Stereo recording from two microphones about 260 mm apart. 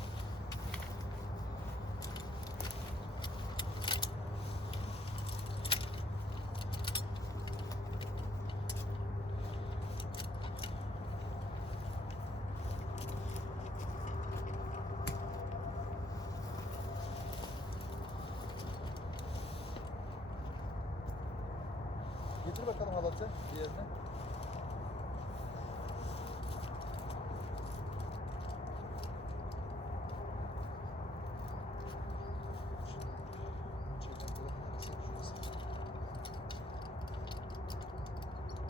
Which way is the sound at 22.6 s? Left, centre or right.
Left.